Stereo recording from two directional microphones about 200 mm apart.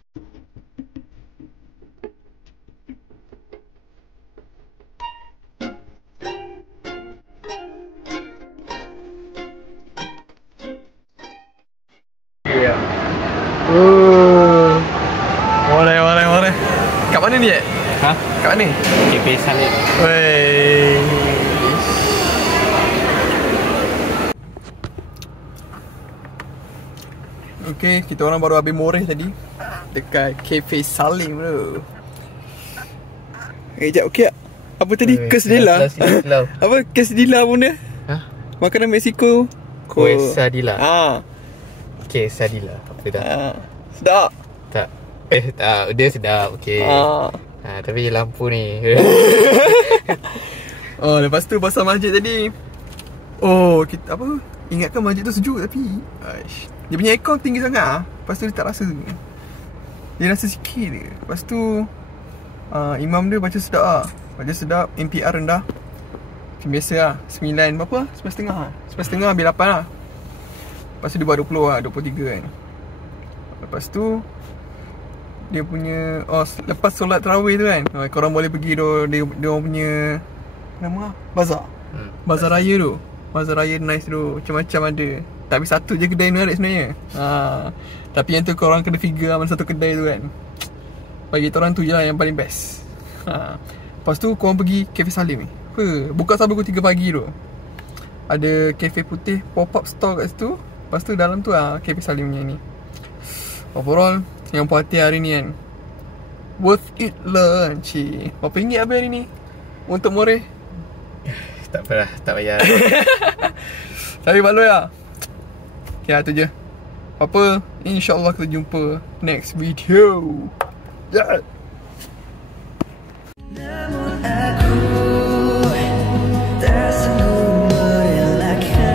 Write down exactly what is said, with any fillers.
Iya. Uh. Boleh, boleh, boleh. Kat mana ni, Jack? Hah? Kat mana ni? Kepesan ni. Wey. Okay, kita orang baru habis moreh tadi dekat Cafe Salim tu. Eh, jap, okey tak? Apa tadi? Ui, quesadilla? Apa? Quesadilla pun dia? Hah? Makanan Mexico. Quesadilla. Ah. Quesadilla. Apa dah? Ah. Sedap? Tak. Eh, tak. Dia sedap. Okey. Ah. Ha, tapi lampu ni. Oh, lepas tu pasal masjid tadi. Oh, kita apa? Ingatkan masjid tu sejuk tapi aish. Dia punya aircon tinggi sangat ah. Lepas tu dia tak rasa. Dia rasa sikit je. Lepas tu uh, imam dia baca sedap lah. Baca sedap, M P R rendah. Macam biasa lah. Sembilan berapa? Sebelas setengah lah. Sebelas setengah habis lapan lah. Lepas tu dia buat dua puluh lah. Dua puluh tiga kan. Lepas tu dia punya oh, lepas solat tarawih tu kan, oh, korang boleh pergi tu. Dia, dia orang punya nama bazar. hmm. Bazar raya tu. Bazar raya nice tu. Macam-macam ada. Tapi satu je kedai menarik sebenarnya. Ha. Tapi yang tu korang kena figure mana satu kedai tu kan. Bagi korang tu je lah yang paling best. Ha. Lepas tu korang pergi Cafe Salim ni. Apa? Buka sampai pukul tiga pagi tu. Ada kafe putih pop-up store kat situ. Lepas tu dalam tu lah Cafe Salim ni. Overall yang puas hati hari ni kan, worth it lah cik. Berapa ringgit habis hari ni untuk moreh? Tak apa lah, tak payah. Tapi baloi lah. Okay lah tu je. Apa, InsyaAllah kita jumpa next video. Yeah. Namun aku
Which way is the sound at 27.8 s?
20° left (ahead or behind).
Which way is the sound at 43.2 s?
40° left (ahead or behind).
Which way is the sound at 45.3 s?
20° left (ahead or behind).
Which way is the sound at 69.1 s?
15° left (ahead or behind).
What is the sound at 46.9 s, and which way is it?
Speech, 25° left (ahead or behind).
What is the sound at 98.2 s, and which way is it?
A man's voice, 20° left (ahead or behind).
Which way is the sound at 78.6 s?
10° left (ahead or behind).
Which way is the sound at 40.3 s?
15° left (ahead or behind).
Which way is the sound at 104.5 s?
20° left (ahead or behind).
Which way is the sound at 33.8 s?
35° left (ahead or behind).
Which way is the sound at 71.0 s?
15° left (ahead or behind).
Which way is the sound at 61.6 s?
5° left (ahead or behind).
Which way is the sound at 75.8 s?
15° left (ahead or behind).